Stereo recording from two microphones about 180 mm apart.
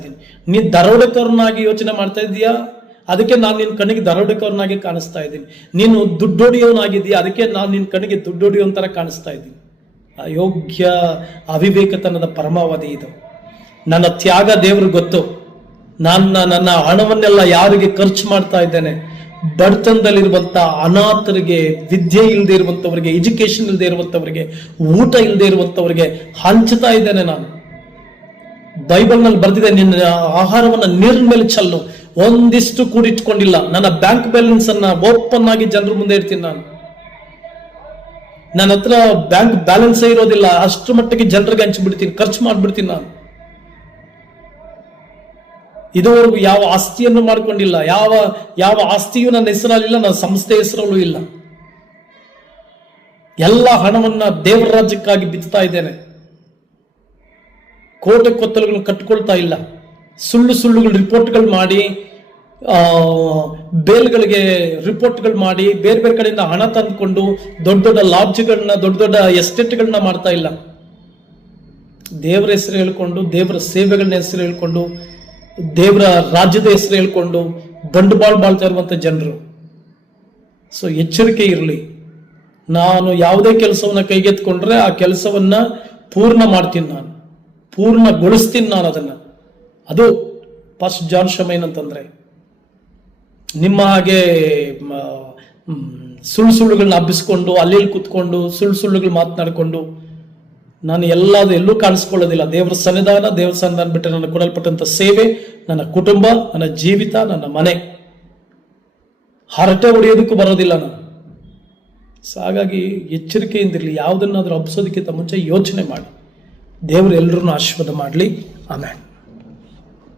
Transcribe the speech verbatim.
ಇದ್ದೀನಿ. ನೀನು ದರೋಡೆಕೋರನಾಗಿ ಯೋಚನೆ ಮಾಡ್ತಾ ಇದೀಯಾ, ಅದಕ್ಕೆ ನಾನು ನಿನ್ನ ಕಣ್ಣಿಗೆ ದರೋಡೆಕೋರನಾಗಿ ಕಾಣಿಸ್ತಾ ಇದ್ದೀನಿ. ನೀನು ದುಡ್ಡೊಡಿಯೋನಾಗಿದೆಯಾ, ಅದಕ್ಕೆ ನಾನು ನಿನ್ನ ಕಣ್ಣಿಗೆ ದುಡ್ಡೊಡಿಯೋನ್ ಥರ ಕಾಣಿಸ್ತಾ ಇದ್ದೀನಿ. ಅಯೋಗ್ಯ ಅವಿವೇಕತನದ ಪರಮಾವಧಿ ಇದು. ನನ್ನ ತ್ಯಾಗ ದೇವ್ರಿಗೆ ಗೊತ್ತು. ನನ್ನ ನನ್ನ ಹಣವನ್ನೆಲ್ಲ ಯಾರಿಗೆ ಖರ್ಚು ಮಾಡ್ತಾ ಇದ್ದೇನೆ, ಬಡತನದಲ್ಲಿರುವಂಥ ಅನಾಥರಿಗೆ, ವಿದ್ಯೆ ಇಲ್ಲದೆ ಇರುವಂಥವ್ರಿಗೆ, ಎಜುಕೇಶನ್ ಇಲ್ಲದೆ ಇರುವಂಥವ್ರಿಗೆ, ಊಟ ಇಲ್ಲದೆ ಇರುವಂಥವ್ರಿಗೆ ಹಂಚ್ತಾ ಇದ್ದೇನೆ ನಾನು. ಬೈಬಲ್ನಲ್ಲಿ ಬರ್ದಿದೆ, ನಿನ್ನ ಆಹಾರವನ್ನ ನೀರಿನ ಮೇಲೆ ಚೆಲ್ಲು. ಒಂದಿಷ್ಟು ಕೂಡಿಟ್ಕೊಂಡಿಲ್ಲ. ನನ್ನ ಬ್ಯಾಂಕ್ ಬ್ಯಾಲೆನ್ಸ್ ಅನ್ನ ಓಪನ್ ಆಗಿ ಜನರ ಮುಂದೆ ಇಡ್ತೀನಿ ನಾನು. ನನ್ನ ಹತ್ರ ಬ್ಯಾಂಕ್ ಬ್ಯಾಲೆನ್ಸೇ ಇರೋದಿಲ್ಲ, ಅಷ್ಟು ಮಟ್ಟಿಗೆ ಜನರಿಗೆ ಹಂಚ್ಬಿಡ್ತೀನಿ, ಖರ್ಚು ಮಾಡ್ಬಿಡ್ತೀನಿ ನಾನು. ಇದುವರೆಗೂ ಯಾವ ಆಸ್ತಿಯನ್ನು ಮಾಡ್ಕೊಂಡಿಲ್ಲ, ಯಾವ ಯಾವ ಆಸ್ತಿಯೂ ನನ್ನ ಹೆಸರಲ್ಲಿಲ್ಲ, ನನ್ನ ಸಂಸ್ಥೆ ಹೆಸರಲ್ಲೂ ಇಲ್ಲ. ಎಲ್ಲ ಹಣವನ್ನ ದೇವರ ರಾಜ್ಯಕ್ಕಾಗಿ ಬಿತ್ತಾ ಇದ್ದೇನೆ. ಕೋಟೆ ಕೊತ್ತಲುಗಳನ್ನು ಕಟ್ಕೊಳ್ತಾ ಇಲ್ಲ. ಸುಳ್ಳು ಸುಳ್ಳುಗಳು ರಿಪೋರ್ಟ್ಗಳು ಮಾಡಿ, ಬೇಲ್ಗಳಿಗೆ ರಿಪೋರ್ಟ್ಗಳು ಮಾಡಿ, ಬೇರೆ ಬೇರೆ ಕಡೆಯಿಂದ ಹಣ ತಂದುಕೊಂಡು ದೊಡ್ಡ ದೊಡ್ಡ ಲಾಡ್ಜ್ಗಳನ್ನ, ದೊಡ್ಡ ದೊಡ್ಡ ಎಸ್ಟೇಟ್ಗಳನ್ನ ಮಾಡ್ತಾ ಇಲ್ಲ. ದೇವರ ಹೆಸರು ಹೇಳ್ಕೊಂಡು, ದೇವರ ಸೇವೆಗಳನ್ನ ಹೆಸರು ಹೇಳ್ಕೊಂಡು, ದೇವರ ರಾಜ್ಯದ ಹೆಸರು ಹೇಳ್ಕೊಂಡು ಬಂಡವಾಳ ಬಾಳ್ತಾ ಇರುವಂತ ಜನರು. ಸೊ ಎಚ್ಚರಿಕೆ ಇರಲಿ. ನಾನು ಯಾವುದೇ ಕೆಲಸವನ್ನ ಕೈಗೆತ್ಕೊಂಡ್ರೆ ಆ ಕೆಲಸವನ್ನ ಪೂರ್ಣ ಮಾಡ್ತೀನಿ, ನಾನು ಪೂರ್ಣಗೊಳಿಸ್ತೀನಿ ನಾನು ಅದನ್ನ. ಅದು ಫಸ್ಟ್ ಜಾನ್ ಶಮೈನ್ ಅಂತಂದ್ರೆ, ನಿಮ್ಮ ಹಾಗೆ ಸುಳ್ಳು ಸುಳ್ಳುಗಳನ್ನ ಹಬ್ಬಿಸ್ಕೊಂಡು ಅಲ್ಲಿ ಕೂತ್ಕೊಂಡು ಸುಳ್ಳು ಸುಳ್ಳುಗಳು ಮಾತನಾಡಿಕೊಂಡು ನಾನು ಎಲ್ಲಾದ್ರೂ ಎಲ್ಲೂ ಕಾಣಿಸ್ಕೊಳ್ಳೋದಿಲ್ಲ. ದೇವರ ಸನ್ನಿಧಾನ, ದೇವರ ಸನ್ನಿಧಾನ ಬಿಟ್ಟರೆ ನನಗೆ ಕೊಡಲ್ಪಟ್ಟಂತ ಸೇವೆ, ನನ್ನ ಕುಟುಂಬ, ನನ್ನ ಜೀವಿತ, ನನ್ನ ಮನೆ, ಹರಟೆ ಹೊಡೆಯೋದಕ್ಕೂ ಬರೋದಿಲ್ಲ ನಾನು. ಸೊ ಹಾಗಾಗಿ ಎಚ್ಚರಿಕೆಯಿಂದಿರಲಿ. ಯಾವುದನ್ನಾದ್ರೂ ಹಬ್ಬಿಸೋದಕ್ಕಿಂತ ಮುಂಚೆ ಯೋಚನೆ ಮಾಡಿ. ದೇವರು ಎಲ್ಲರನ್ನೂ ಆಶೀರ್ವಾದ ಮಾಡಲಿ. ಆಮೇಲೆ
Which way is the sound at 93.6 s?
5° left (ahead or behind).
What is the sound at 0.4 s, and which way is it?
A man's voice, centre (ahead or behind).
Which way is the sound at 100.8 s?
5° left (ahead or behind).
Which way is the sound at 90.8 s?
5° left (ahead or behind).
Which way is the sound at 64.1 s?
5° left (ahead or behind).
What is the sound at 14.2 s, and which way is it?
A man's voice, centre (ahead or behind).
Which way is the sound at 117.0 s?
5° left (ahead or behind).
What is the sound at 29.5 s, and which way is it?
A man's voice, 5° left (ahead or behind).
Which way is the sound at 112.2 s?
5° left (ahead or behind).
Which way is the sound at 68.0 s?
5° left (ahead or behind).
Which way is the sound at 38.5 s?
5° left (ahead or behind).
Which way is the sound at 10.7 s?
5° left (ahead or behind).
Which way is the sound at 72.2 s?
5° left (ahead or behind).